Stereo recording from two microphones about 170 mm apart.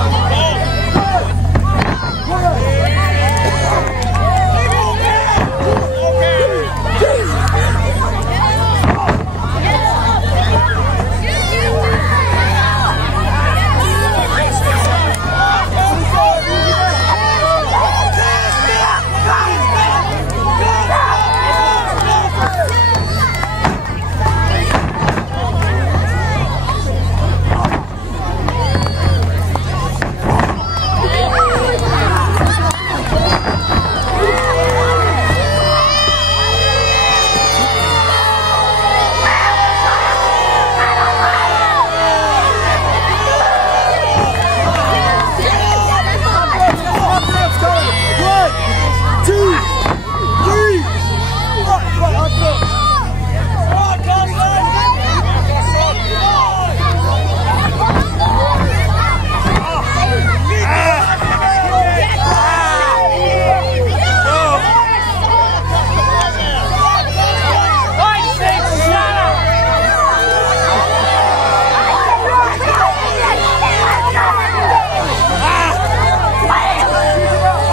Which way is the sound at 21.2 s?
45° left (ahead or behind).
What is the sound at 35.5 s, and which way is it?
Music, 55° left (ahead or behind).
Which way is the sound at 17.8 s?
25° left (ahead or behind).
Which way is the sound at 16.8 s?
60° left (ahead or behind).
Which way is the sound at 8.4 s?
55° left (ahead or behind).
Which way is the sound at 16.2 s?
20° left (ahead or behind).